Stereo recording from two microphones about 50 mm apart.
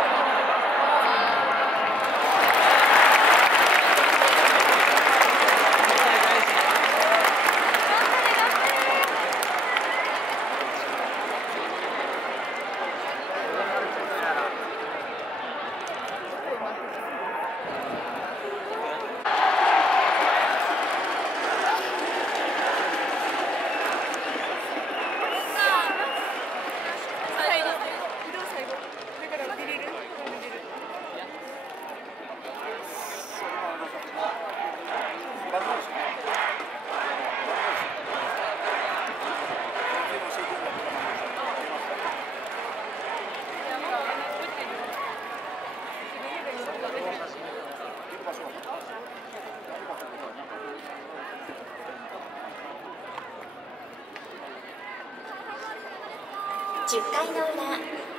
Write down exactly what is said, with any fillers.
じゅっかいの裏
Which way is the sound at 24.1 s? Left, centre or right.
Centre.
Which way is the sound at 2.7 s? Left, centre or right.
Centre.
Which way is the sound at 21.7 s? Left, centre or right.
Centre.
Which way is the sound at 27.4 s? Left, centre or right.
Right.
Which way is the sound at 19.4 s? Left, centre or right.
Centre.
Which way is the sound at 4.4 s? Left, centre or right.
Centre.